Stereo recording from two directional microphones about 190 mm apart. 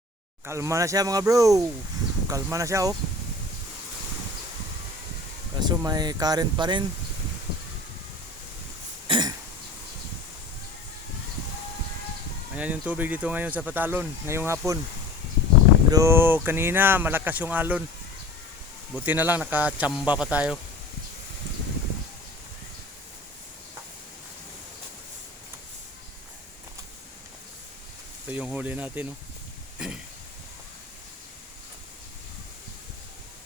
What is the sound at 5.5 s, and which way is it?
Speech, 20° right (ahead or behind).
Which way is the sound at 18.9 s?
10° right (ahead or behind).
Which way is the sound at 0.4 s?
15° right (ahead or behind).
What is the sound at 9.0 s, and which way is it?
Cough, 25° right (ahead or behind).